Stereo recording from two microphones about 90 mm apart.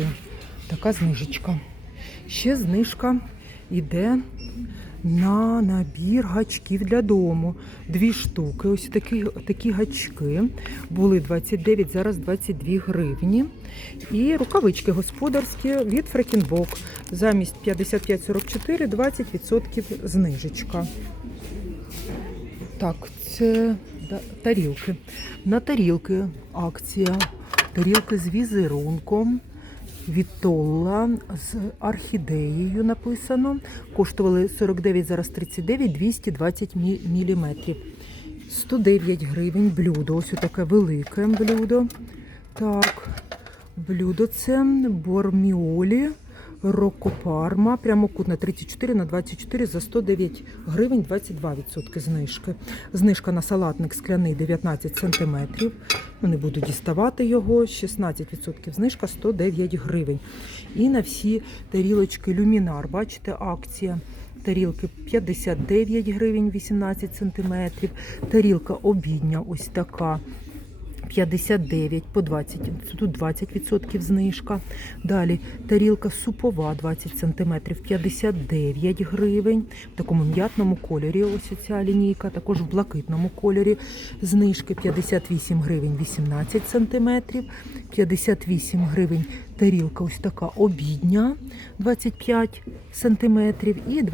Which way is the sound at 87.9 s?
25° left (ahead or behind).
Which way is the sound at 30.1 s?
25° left (ahead or behind).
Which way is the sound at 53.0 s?
45° left (ahead or behind).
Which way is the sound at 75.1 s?
25° left (ahead or behind).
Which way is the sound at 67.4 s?
20° left (ahead or behind).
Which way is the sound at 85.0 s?
35° left (ahead or behind).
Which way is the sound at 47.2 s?
25° left (ahead or behind).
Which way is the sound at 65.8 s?
25° left (ahead or behind).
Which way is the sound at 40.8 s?
25° left (ahead or behind).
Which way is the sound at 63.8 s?
20° left (ahead or behind).